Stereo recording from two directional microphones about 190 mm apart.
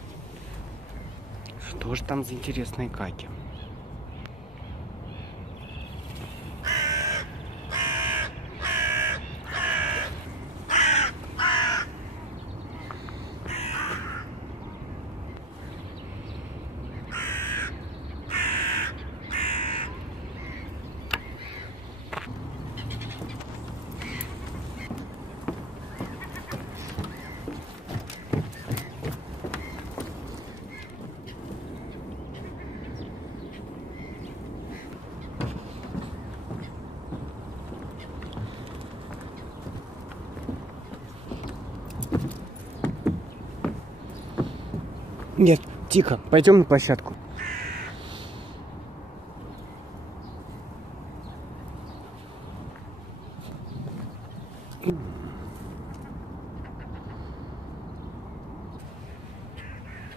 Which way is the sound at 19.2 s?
30° left (ahead or behind).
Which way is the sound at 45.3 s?
35° right (ahead or behind).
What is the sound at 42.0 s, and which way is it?
Keys jangling, 5° left (ahead or behind).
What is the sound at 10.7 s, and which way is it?
Crow, 40° left (ahead or behind).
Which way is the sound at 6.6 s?
20° right (ahead or behind).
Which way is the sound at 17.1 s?
10° left (ahead or behind).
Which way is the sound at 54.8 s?
30° right (ahead or behind).